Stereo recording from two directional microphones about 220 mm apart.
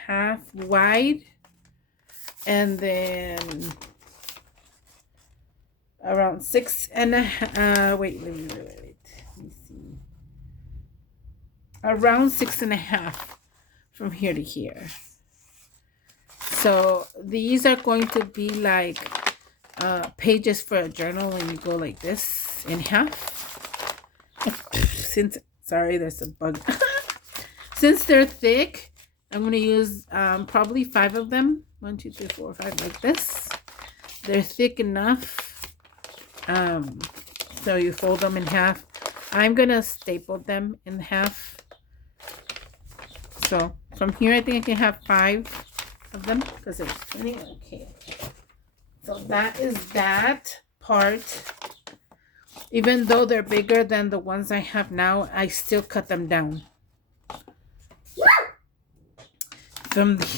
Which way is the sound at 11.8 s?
50° left (ahead or behind).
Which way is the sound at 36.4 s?
45° left (ahead or behind).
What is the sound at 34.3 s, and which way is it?
Speech, 45° left (ahead or behind).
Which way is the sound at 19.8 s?
40° left (ahead or behind).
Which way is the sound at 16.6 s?
45° left (ahead or behind).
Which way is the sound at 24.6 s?
35° left (ahead or behind).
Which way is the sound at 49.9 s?
55° left (ahead or behind).